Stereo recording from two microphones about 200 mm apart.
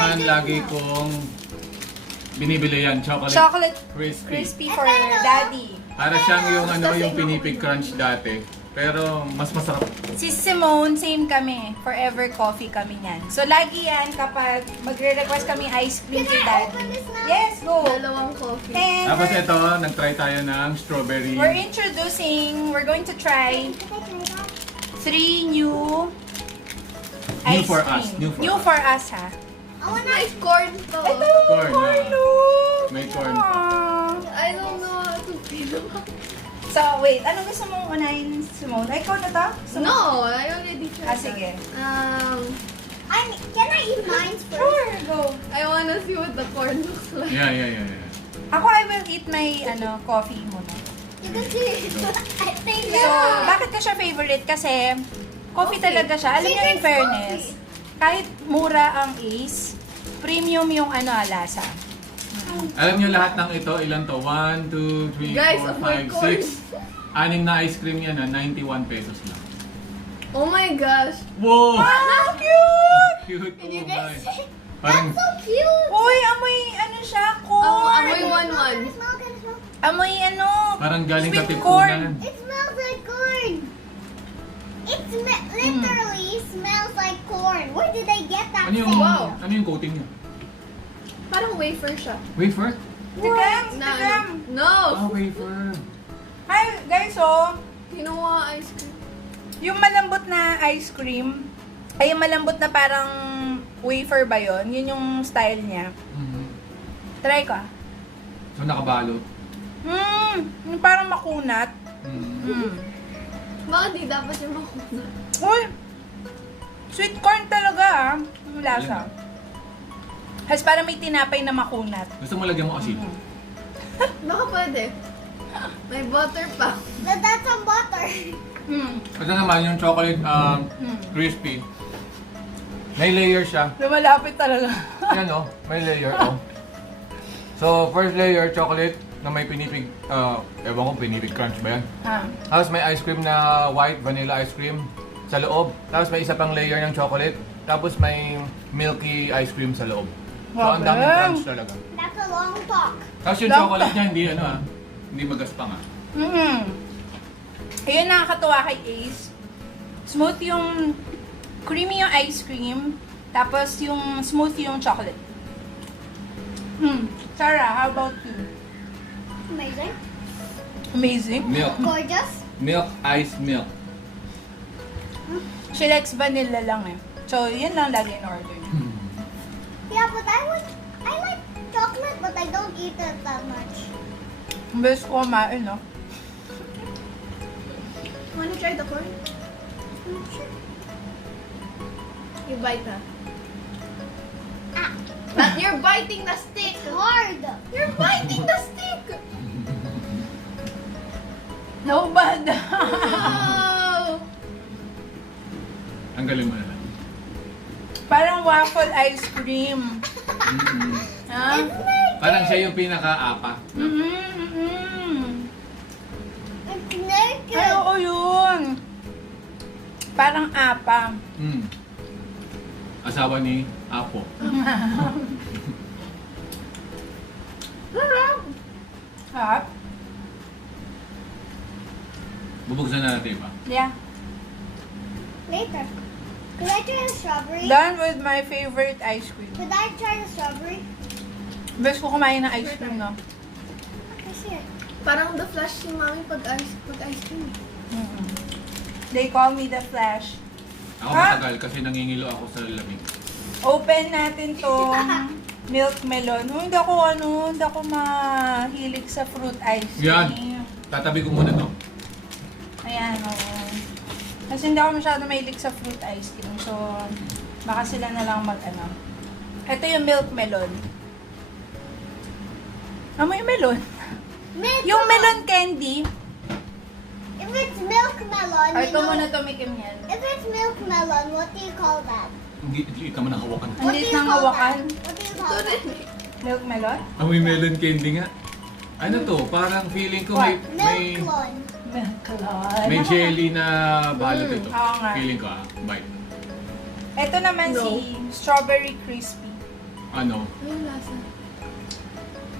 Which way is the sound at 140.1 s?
15° right (ahead or behind).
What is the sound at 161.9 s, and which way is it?
Speech, 5° right (ahead or behind).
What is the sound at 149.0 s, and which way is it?
Speech, 15° right (ahead or behind).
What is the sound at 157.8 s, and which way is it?
Speech, 15° right (ahead or behind).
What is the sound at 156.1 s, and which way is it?
Speech, 15° right (ahead or behind).